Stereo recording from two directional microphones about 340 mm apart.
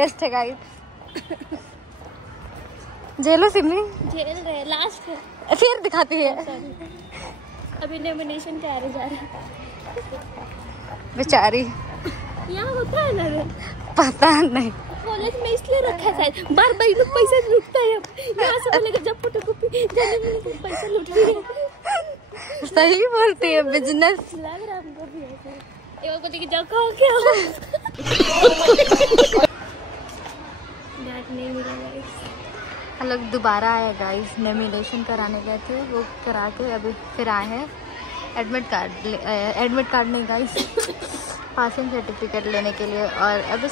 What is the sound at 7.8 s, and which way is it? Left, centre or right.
Speech, centre.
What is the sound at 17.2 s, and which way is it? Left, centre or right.
Speech, centre.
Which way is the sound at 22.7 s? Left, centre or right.
Centre.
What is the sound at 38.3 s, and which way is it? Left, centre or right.
A woman's voice, centre.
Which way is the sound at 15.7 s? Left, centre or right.
Right.